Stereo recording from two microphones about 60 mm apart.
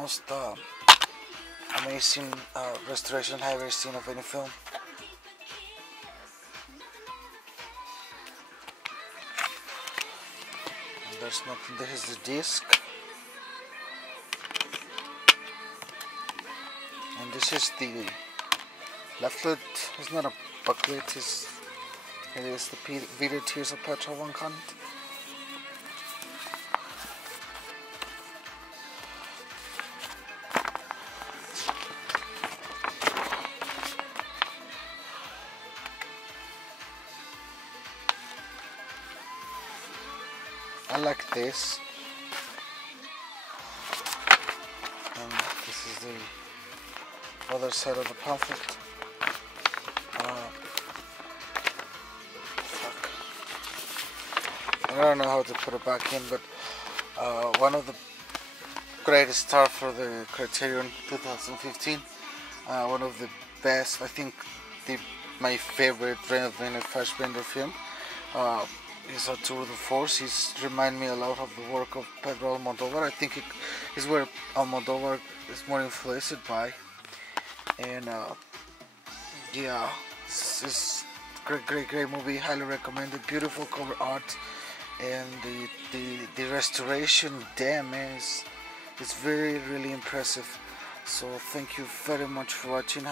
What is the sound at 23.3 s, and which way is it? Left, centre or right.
Speech, centre.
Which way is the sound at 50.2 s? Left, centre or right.
Centre.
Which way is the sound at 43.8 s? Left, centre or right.
Centre.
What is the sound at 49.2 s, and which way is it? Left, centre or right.
Music, centre.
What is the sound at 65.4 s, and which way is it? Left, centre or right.
Speech, centre.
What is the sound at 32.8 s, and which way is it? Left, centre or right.
Music, centre.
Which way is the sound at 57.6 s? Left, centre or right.
Centre.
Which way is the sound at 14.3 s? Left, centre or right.
Centre.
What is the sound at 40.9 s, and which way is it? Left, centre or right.
Speech, centre.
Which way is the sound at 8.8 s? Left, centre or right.
Centre.